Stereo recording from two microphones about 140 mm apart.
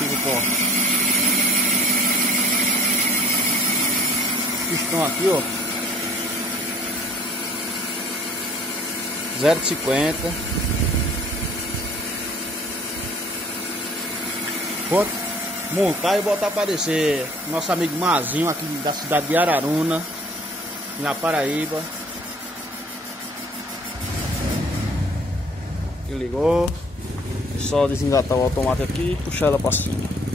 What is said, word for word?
Pistão aqui, ó. zero vírgula cinquenta. Vou montar e botar para descer. Nosso amigo Mazinho aqui da cidade de Araruna, na Paraíba. Aqui ligou. É só desengatar o automático aqui e puxar ela para cima.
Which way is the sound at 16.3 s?
5° right (ahead or behind).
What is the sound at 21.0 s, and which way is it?
Speech, 10° right (ahead or behind).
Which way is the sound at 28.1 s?
20° left (ahead or behind).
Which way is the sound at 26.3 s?
5° right (ahead or behind).